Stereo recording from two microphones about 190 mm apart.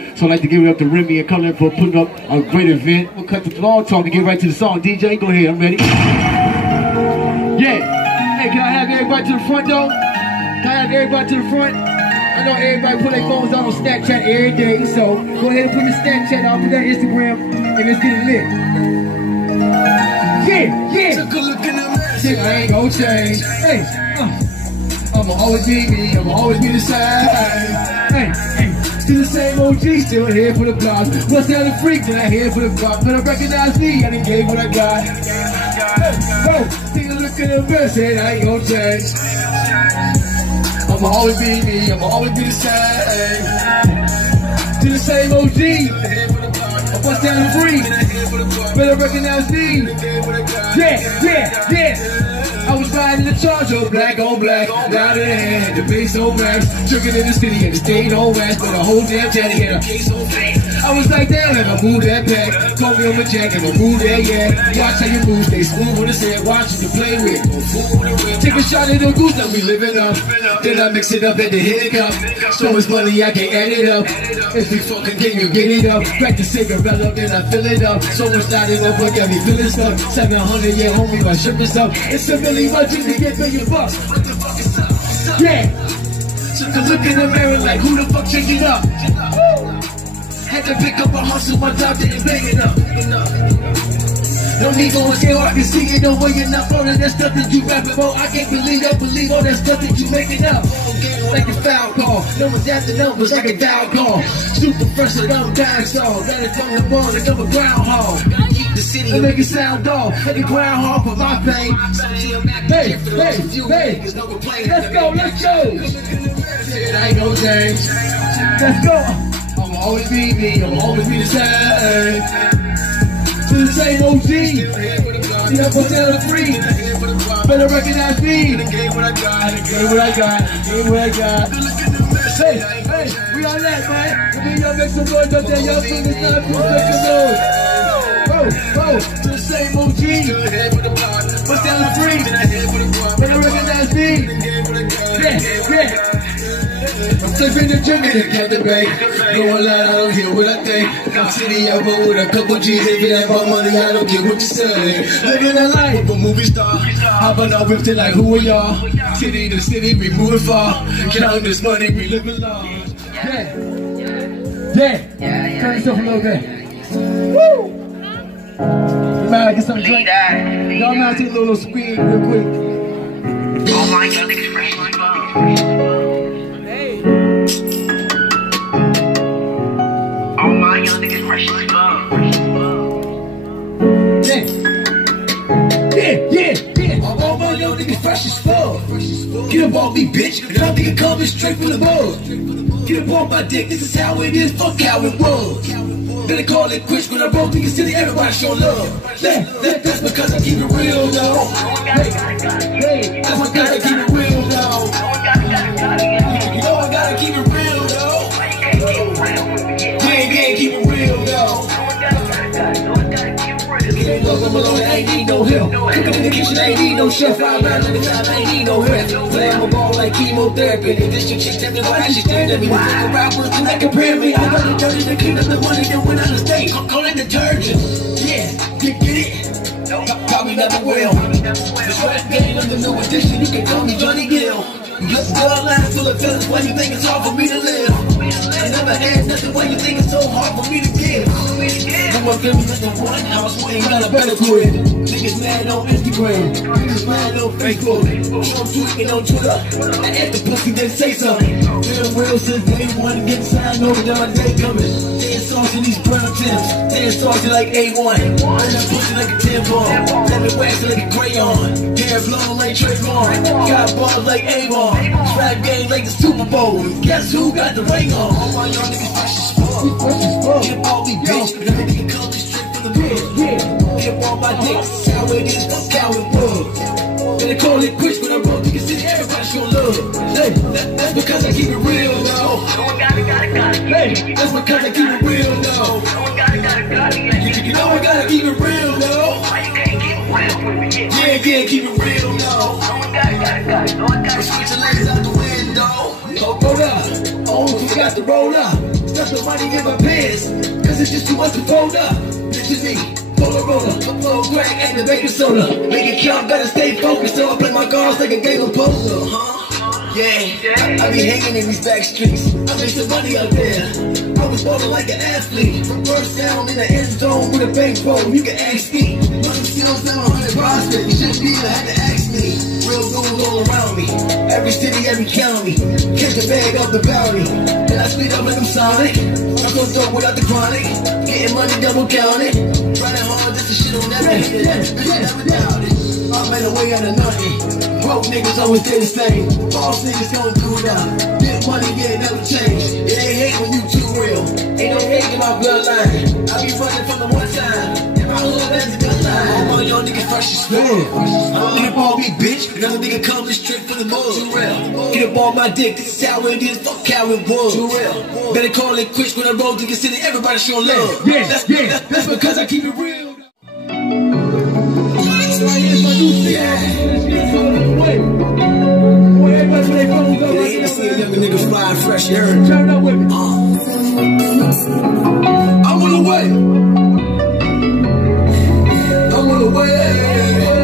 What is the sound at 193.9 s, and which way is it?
Music, 60° left (ahead or behind).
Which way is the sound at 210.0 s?
60° left (ahead or behind).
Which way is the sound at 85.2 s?
65° left (ahead or behind).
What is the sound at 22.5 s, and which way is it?
Speech, 60° left (ahead or behind).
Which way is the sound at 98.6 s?
60° left (ahead or behind).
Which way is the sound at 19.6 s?
55° left (ahead or behind).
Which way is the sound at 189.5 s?
65° left (ahead or behind).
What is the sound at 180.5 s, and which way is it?
Music, 50° left (ahead or behind).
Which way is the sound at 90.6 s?
55° left (ahead or behind).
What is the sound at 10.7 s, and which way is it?
Speech, 50° left (ahead or behind).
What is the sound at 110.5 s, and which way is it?
Music, 50° left (ahead or behind).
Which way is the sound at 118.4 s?
50° left (ahead or behind).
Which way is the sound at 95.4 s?
40° left (ahead or behind).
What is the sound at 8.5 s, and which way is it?
Music, 45° left (ahead or behind).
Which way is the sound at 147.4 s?
60° left (ahead or behind).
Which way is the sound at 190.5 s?
65° left (ahead or behind).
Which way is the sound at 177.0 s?
45° left (ahead or behind).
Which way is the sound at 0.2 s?
50° left (ahead or behind).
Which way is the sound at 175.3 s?
55° left (ahead or behind).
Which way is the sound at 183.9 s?
60° left (ahead or behind).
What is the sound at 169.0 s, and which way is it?
Music, centre (ahead or behind).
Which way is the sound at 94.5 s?
60° left (ahead or behind).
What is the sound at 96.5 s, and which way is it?
Music, 60° left (ahead or behind).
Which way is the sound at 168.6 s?
20° right (ahead or behind).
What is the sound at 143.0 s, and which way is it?
Music, 60° left (ahead or behind).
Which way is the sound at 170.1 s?
45° left (ahead or behind).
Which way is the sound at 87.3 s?
40° left (ahead or behind).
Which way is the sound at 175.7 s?
55° left (ahead or behind).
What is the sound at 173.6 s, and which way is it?
Music, 60° left (ahead or behind).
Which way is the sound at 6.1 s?
40° left (ahead or behind).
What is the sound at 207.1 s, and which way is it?
Music, 60° left (ahead or behind).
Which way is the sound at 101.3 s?
60° left (ahead or behind).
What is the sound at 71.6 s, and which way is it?
Speech, 55° left (ahead or behind).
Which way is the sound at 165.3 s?
50° right (ahead or behind).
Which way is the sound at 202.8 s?
60° left (ahead or behind).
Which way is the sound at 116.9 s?
65° left (ahead or behind).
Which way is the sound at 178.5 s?
55° left (ahead or behind).